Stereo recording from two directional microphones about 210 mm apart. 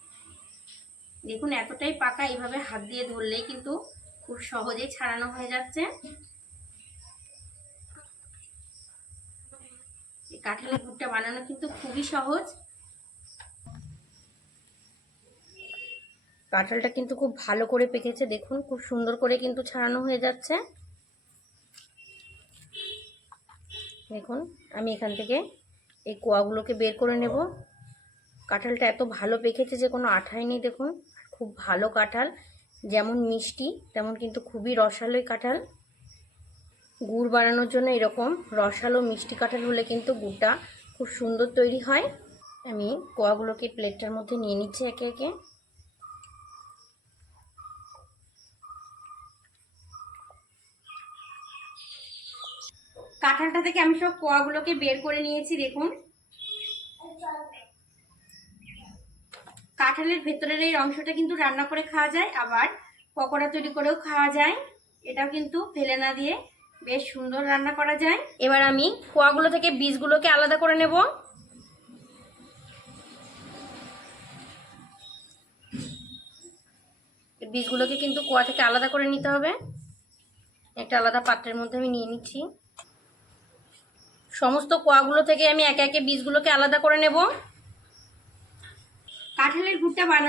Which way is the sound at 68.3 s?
5° left (ahead or behind).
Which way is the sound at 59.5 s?
5° right (ahead or behind).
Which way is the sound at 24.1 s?
15° left (ahead or behind).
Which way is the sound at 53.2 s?
5° right (ahead or behind).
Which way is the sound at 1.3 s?
Centre (ahead or behind).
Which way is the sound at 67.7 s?
5° right (ahead or behind).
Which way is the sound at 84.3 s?
5° left (ahead or behind).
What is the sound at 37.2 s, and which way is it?
Speech, 15° left (ahead or behind).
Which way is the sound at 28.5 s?
15° left (ahead or behind).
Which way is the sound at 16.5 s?
15° left (ahead or behind).